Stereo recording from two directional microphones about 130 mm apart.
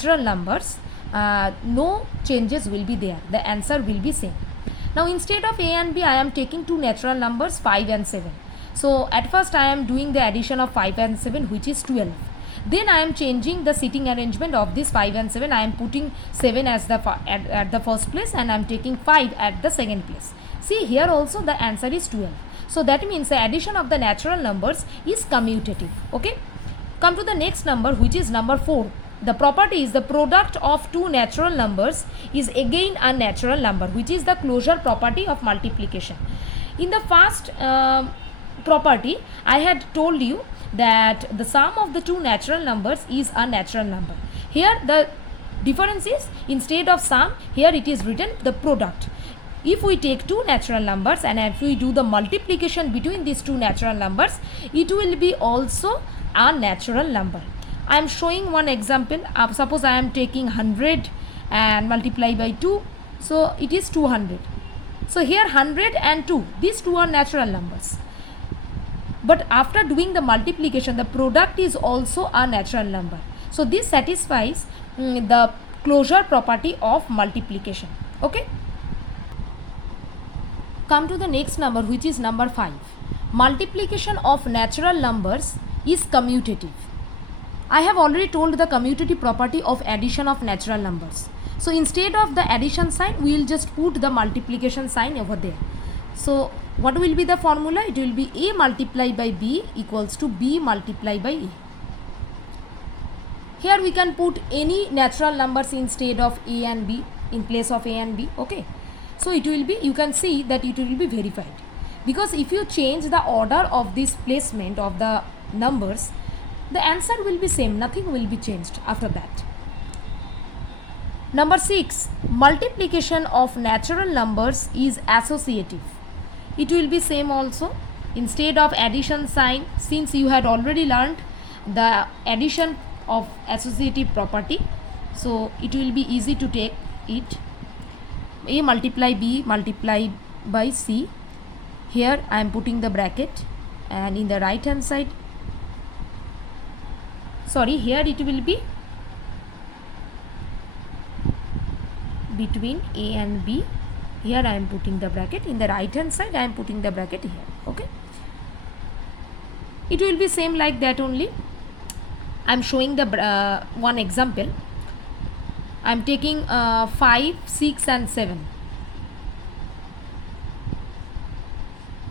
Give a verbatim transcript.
natural numbers, uh, no changes will be there. The answer will be same. Now instead of A and B, I am taking two natural numbers five and seven. So at first I am doing the addition of five and seven, which is twelve. Then I am changing the seating arrangement of this five and seven. I am putting seven as the at, at the first place, and I am taking five at the second place. See, here also the answer is twelve. So that means the addition of the natural numbers is commutative. Okay. Come to the next number, which is number four. The property is the product of two natural numbers is again a natural number, which is the closure property of multiplication. In the first uh, property, I had told you that the sum of the two natural numbers is a natural number. Here the difference is, instead of sum, here it is written the product. If we take two natural numbers and if we do the multiplication between these two natural numbers, it will be also a natural number. I am showing one example. Uh, suppose I am taking one hundred and multiply by two, so it is two hundred. So here one hundred and two, these two are natural numbers. But after doing the multiplication, the product is also a natural number. So this satisfies um, the closure property of multiplication. Okay. Come to the next number, which is number five. Multiplication of natural numbers is commutative. I have already told the commutative property of addition of natural numbers. So instead of the addition sign, we will just put the multiplication sign over there. So what will be the formula? It will be A multiplied by B equals to B multiplied by A. Here we can put any natural numbers instead of A and B, in place of A and B. Okay. So it will be, you can see that it will be verified. Because if you change the order of this placement of the numbers, the answer will be same, nothing will be changed after that. Number six, multiplication of natural numbers is associative. It will be same also. Instead of addition sign, since you had already learned the addition of associative property, so it will be easy to take it. A multiply B multiply by C. Here I am putting the bracket, and in the right hand side, sorry, here it will be between A and B. Here I am putting the bracket. In the right hand side, I am putting the bracket here. Okay. It will be same like that only. I am showing the uh, one example. I am taking uh, five, six and seven.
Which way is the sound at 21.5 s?
40° left (ahead or behind).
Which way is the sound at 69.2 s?
45° left (ahead or behind).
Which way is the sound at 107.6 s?
45° left (ahead or behind).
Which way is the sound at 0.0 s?
35° left (ahead or behind).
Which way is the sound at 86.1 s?
40° left (ahead or behind).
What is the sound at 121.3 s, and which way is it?
A woman's voice, 40° left (ahead or behind).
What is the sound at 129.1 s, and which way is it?
A woman's voice, 45° left (ahead or behind).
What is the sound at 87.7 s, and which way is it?
A woman's voice, 35° left (ahead or behind).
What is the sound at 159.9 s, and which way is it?
A woman's voice, 40° left (ahead or behind).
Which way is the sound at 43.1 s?
45° left (ahead or behind).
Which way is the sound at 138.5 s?
40° left (ahead or behind).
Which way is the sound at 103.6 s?
35° left (ahead or behind).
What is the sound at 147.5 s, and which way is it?
A woman's voice, 45° left (ahead or behind).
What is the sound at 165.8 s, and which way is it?
A woman's voice, 45° left (ahead or behind).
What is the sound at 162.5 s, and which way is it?
A woman's voice, 45° left (ahead or behind).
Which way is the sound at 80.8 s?
45° left (ahead or behind).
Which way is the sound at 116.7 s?
40° left (ahead or behind).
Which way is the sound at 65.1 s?
40° left (ahead or behind).